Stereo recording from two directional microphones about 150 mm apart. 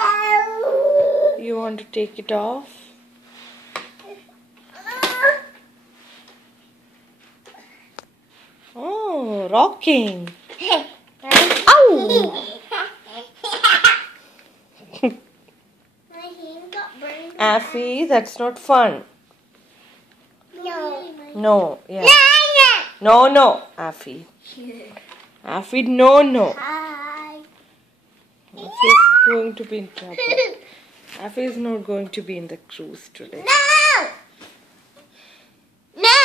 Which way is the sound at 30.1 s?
10° left (ahead or behind).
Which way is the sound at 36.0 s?
Centre (ahead or behind).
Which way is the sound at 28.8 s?
Centre (ahead or behind).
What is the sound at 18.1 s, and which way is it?
Speech, 5° left (ahead or behind).